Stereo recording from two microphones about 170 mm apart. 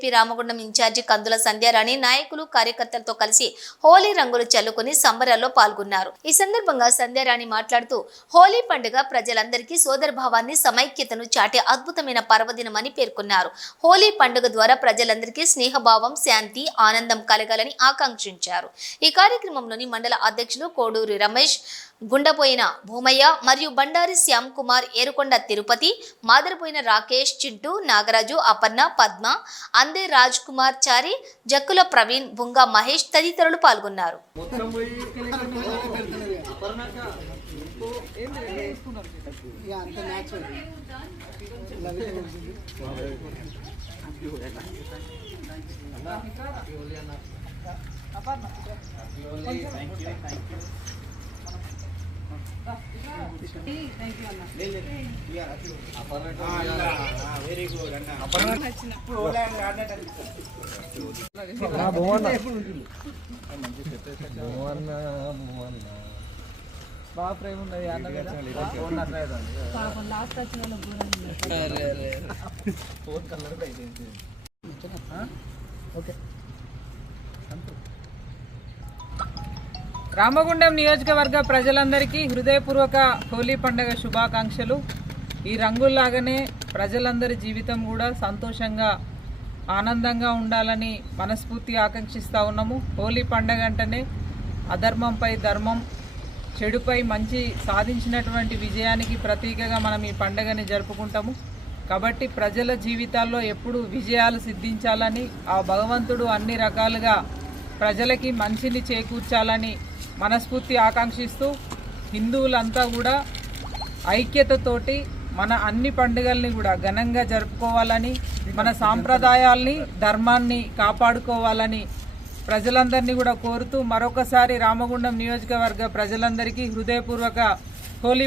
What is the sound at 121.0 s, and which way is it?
Speech, 5° left (ahead or behind).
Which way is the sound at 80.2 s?
25° right (ahead or behind).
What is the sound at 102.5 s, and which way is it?
Speech, centre (ahead or behind).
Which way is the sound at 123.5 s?
20° right (ahead or behind).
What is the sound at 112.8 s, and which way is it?
Speech, 10° right (ahead or behind).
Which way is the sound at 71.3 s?
60° right (ahead or behind).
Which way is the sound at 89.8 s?
30° right (ahead or behind).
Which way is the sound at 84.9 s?
75° right (ahead or behind).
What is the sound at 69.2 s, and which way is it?
A man's voice, 20° right (ahead or behind).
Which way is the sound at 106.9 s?
Centre (ahead or behind).